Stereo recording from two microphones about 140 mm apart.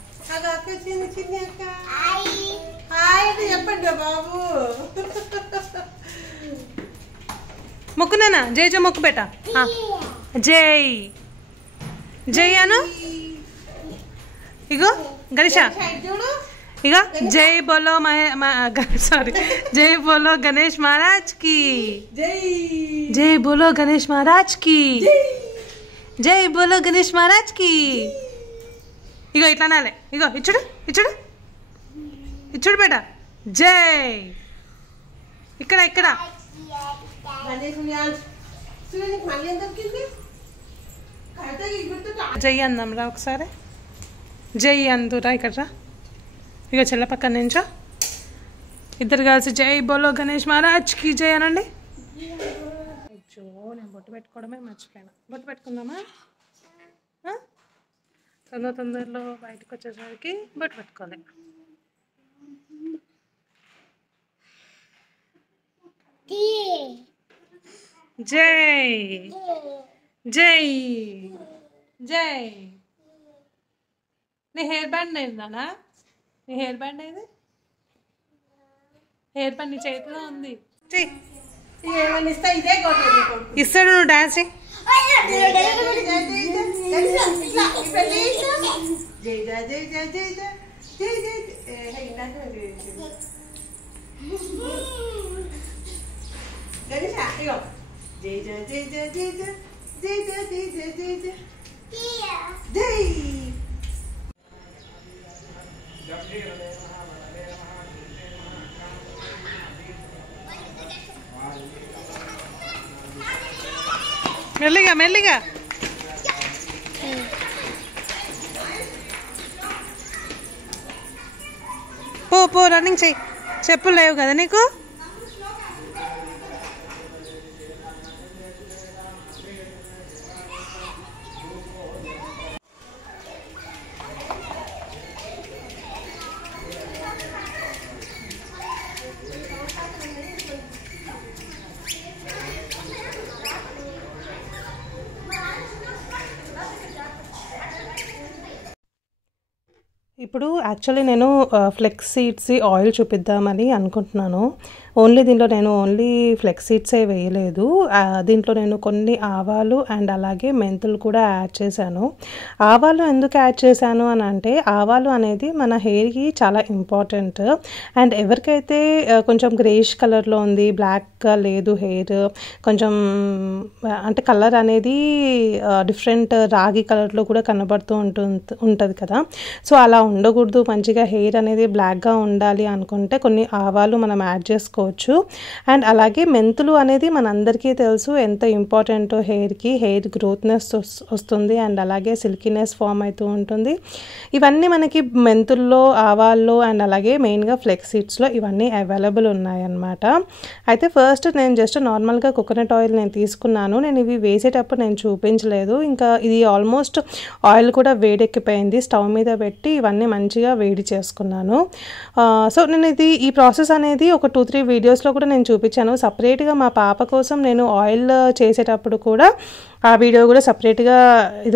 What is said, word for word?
అక్క చిన్న చిన్న అక్క హాయ్ అంటే చెప్పండి బాబు. మొక్కునా జై జై మొక్కు బేటా. జై జై అను. ఇగో గణేష ఇగో జై బోలో సారీ జై బోలో గణేష్ మహారాజ్ కి. జై బోలో గణేష్ మహారాజ్ కి. జై బోలో గణేష్ మహారాజ్ కి. ఇగో ఇట్లా నాలే. ఇగో ఇచ్చుడు ఇచ్చుడు ఇచ్చుడు బేట. జై ఇక్కడ ఇక్కడ జై అందాం రా ఒకసారి. జై అందురా ఇక్కడ రా. ఇక చెల్ల పక్కన నుంచో ఇద్దరు కలిసి జై బోలో గణేష్ మహారాజ్ కి జై అనండి. అయ్యో నేను బొట్టు పెట్టుకోవడమే మర్చిపోయాను. బొట్టు పెట్టుకుందామా? తొందర తొందరలో బయటకు వచ్చేసరికి బొట్టు పెట్టుకోవాలి. జై జై జై. నీ హెయిర్ బ్యాండ్ అయిందానా? నీ హెయిర్ బ్యాండ్ అయింది. హెయిర్ బ్యాండ్ నీ చేతిలో ఉంది. ఇస్తాడు నువ్వు డాన్స్. మెల్లిగా మెల్లిగా. పో పో రన్నింగ్ చెయ్యి. చెప్పులు లేవు కదా నీకు? ఇప్పుడు యాక్చువల్లీ నేను ఫ్లెక్స్ సీడ్స్ ఆయిల్ చూపిద్దామని అనుకుంటున్నాను. ఓన్లీ దీంట్లో నేను ఓన్లీ ఫ్లెక్స్ సీడ్సే వేయలేదు. దీంట్లో నేను కొన్ని ఆవాలు అండ్ అలాగే మెంతులు కూడా యాడ్ చేశాను. ఆవాలు ఎందుకు యాడ్ చేశాను అని అంటే ఆవాలు అనేది మన హెయిర్కి చాలా ఇంపార్టెంట్. అండ్ ఎవరికైతే కొంచెం గ్రేష్ కలర్లో ఉంది, బ్లాక్గా లేదు హెయిర్, కొంచెం అంటే కలర్ అనేది డిఫరెంట్ రాగి కలర్లో కూడా కనబడుతూ ఉంటుంది ఉంటుంది కదా. సో అలా ఉండకూడదు, మంచిగా హెయిర్ అనేది బ్లాక్గా ఉండాలి అనుకుంటే కొన్ని ఆవాలు మనం యాడ్ చేసుకోవచ్చు. అండ్ అలాగే మెంతులు అనేది మనందరికీ తెలుసు ఎంత ఇంపార్టెంటో హెయిర్కి. హెయిర్ గ్రోత్నెస్ వస్తుంది అండ్ అలాగే సిల్కీనెస్ ఫామ్ అవుతూ ఉంటుంది. ఇవన్నీ మనకి మెంతుల్లో, ఆవాల్లో అండ్ అలాగే మెయిన్గా ఫ్లెక్స్ సీడ్స్లో ఇవన్నీ అవైలబుల్ ఉన్నాయన్నమాట. అయితే ఫస్ట్ నేను జస్ట్ నార్మల్గా కోకోనట్ ఆయిల్ నేను తీసుకున్నాను. నేను ఇవి వేసేటప్పుడు నేను చూపించలేదు. ఇంకా ఇది ఆల్మోస్ట్ ఆయిల్ కూడా వేడెక్కిపోయింది. స్టవ్ మీద పెట్టి ఇవన్నీ మంచిగా వేడి చేసుకున్నాను. సో నేను ఇది ఈ ప్రాసెస్ అనేది ఒక టూ త్రీ వీడియోస్లో కూడా నేను చూపించాను. సపరేట్గా మా పాప కోసం నేను ఆయిల్ చేసేటప్పుడు కూడా ఆ వీడియో కూడా సపరేట్గా ఇది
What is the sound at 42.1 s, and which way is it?
A woman's voice, 15° left (ahead or behind).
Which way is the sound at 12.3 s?
10° left (ahead or behind).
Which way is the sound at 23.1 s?
25° left (ahead or behind).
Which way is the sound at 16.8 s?
15° left (ahead or behind).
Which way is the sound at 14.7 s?
20° left (ahead or behind).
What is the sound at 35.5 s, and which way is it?
A woman's voice, 25° left (ahead or behind).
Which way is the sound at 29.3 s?
25° left (ahead or behind).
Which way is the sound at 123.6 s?
20° left (ahead or behind).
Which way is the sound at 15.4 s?
10° left (ahead or behind).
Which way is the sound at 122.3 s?
15° left (ahead or behind).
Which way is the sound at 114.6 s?
10° left (ahead or behind).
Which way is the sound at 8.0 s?
10° left (ahead or behind).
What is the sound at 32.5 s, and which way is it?
A woman's voice, 25° left (ahead or behind).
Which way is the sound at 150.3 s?
20° left (ahead or behind).